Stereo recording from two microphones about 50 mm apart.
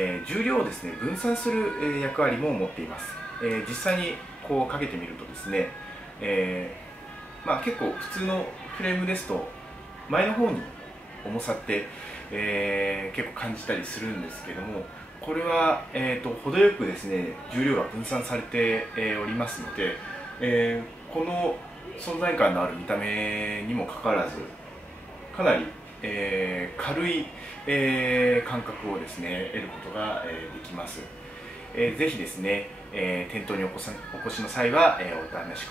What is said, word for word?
えー、重量をですね分散する役割も持っています。えー、実際にこうかけてみるとですね、えーまあ、結構普通のフレームですと前の方に重さって、えー、結構感じたりするんですけども、これは、えーと、程よくですね重量が分散されて、えー、おりますので、えー、この存在感のある見た目にもかかわらずかなり、えー、軽い、えー、感覚をですね得ることが、えー、できます。えー、ぜひですね、えー、店頭にお越しの際は、えー、お試しください。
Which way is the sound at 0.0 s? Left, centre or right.
Left.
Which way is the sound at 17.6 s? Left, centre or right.
Centre.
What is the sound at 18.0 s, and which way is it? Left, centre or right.
Speech, centre.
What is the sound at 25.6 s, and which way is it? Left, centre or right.
Speech, centre.